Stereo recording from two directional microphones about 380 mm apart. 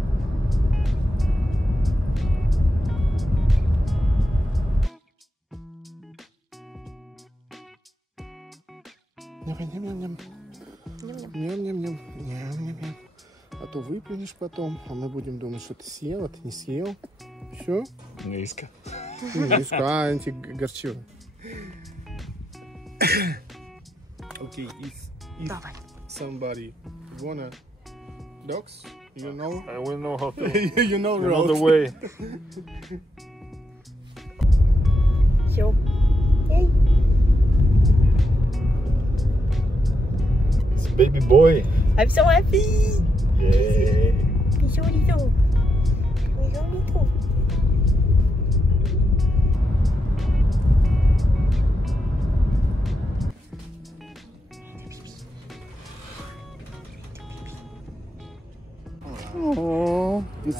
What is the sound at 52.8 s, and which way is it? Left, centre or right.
Music, centre.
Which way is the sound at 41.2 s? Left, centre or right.
Centre.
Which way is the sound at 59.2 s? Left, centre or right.
Centre.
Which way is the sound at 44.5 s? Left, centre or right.
Centre.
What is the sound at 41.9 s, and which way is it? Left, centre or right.
Speech, centre.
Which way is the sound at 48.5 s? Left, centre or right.
Centre.